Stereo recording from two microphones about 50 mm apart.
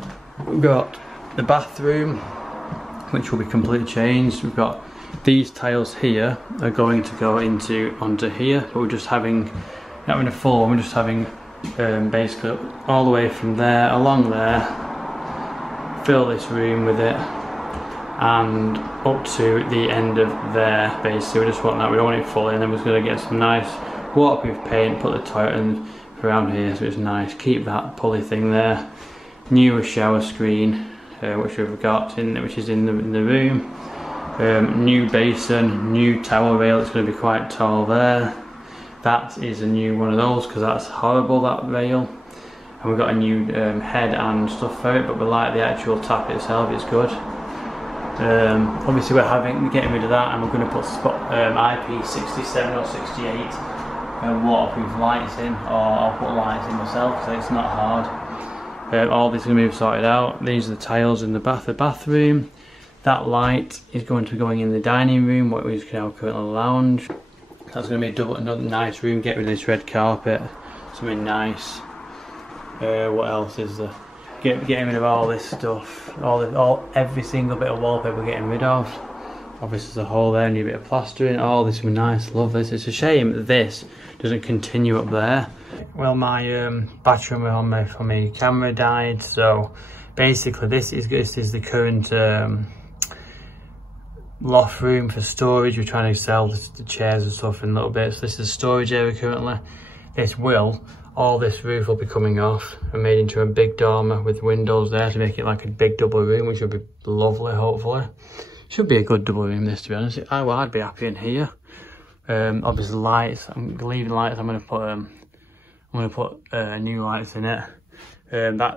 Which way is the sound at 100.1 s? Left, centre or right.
Right.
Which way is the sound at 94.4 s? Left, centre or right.
Right.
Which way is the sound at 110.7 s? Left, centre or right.
Right.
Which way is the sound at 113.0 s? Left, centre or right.
Right.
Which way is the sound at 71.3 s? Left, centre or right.
Centre.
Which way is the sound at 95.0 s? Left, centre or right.
Right.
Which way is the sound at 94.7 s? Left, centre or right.
Right.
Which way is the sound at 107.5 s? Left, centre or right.
Right.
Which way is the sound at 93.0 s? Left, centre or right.
Right.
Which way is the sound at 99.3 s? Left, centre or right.
Right.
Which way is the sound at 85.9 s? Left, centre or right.
Right.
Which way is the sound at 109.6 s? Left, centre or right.
Centre.